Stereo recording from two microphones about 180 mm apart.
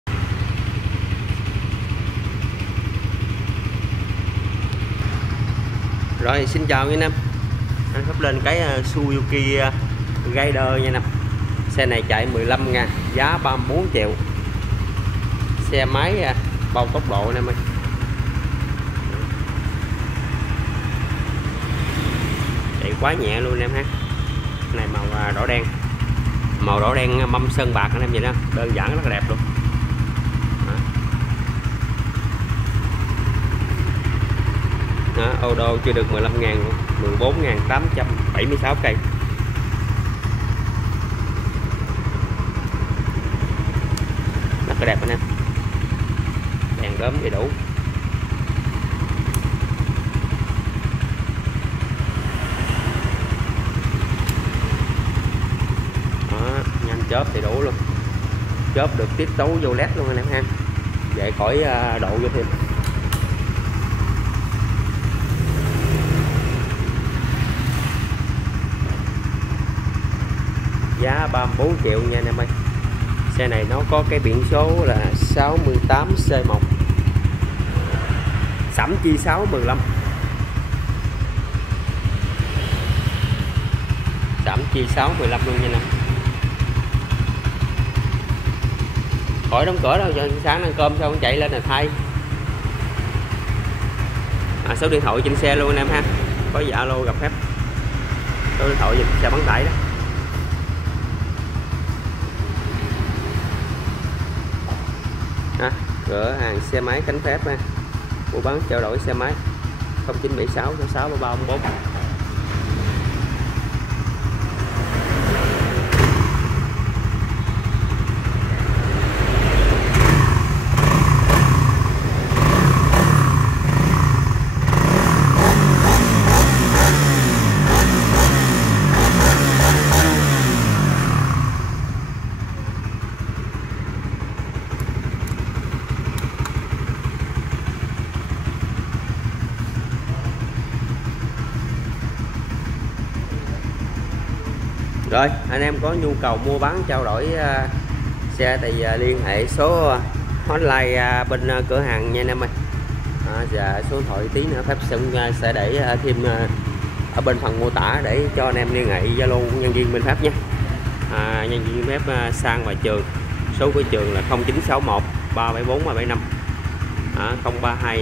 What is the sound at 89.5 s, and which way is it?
Speech, centre (ahead or behind).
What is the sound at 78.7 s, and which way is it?
Speech, 10° left (ahead or behind).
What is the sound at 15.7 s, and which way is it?
Speech, centre (ahead or behind).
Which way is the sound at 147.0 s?
15° left (ahead or behind).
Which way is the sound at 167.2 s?
10° left (ahead or behind).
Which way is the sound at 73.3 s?
Centre (ahead or behind).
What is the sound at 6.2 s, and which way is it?
Speech, centre (ahead or behind).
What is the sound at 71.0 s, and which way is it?
Speech, 10° left (ahead or behind).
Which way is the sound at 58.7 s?
10° left (ahead or behind).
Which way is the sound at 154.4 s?
20° left (ahead or behind).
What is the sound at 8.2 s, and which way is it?
Speech, centre (ahead or behind).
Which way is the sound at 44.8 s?
5° right (ahead or behind).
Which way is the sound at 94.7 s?
Centre (ahead or behind).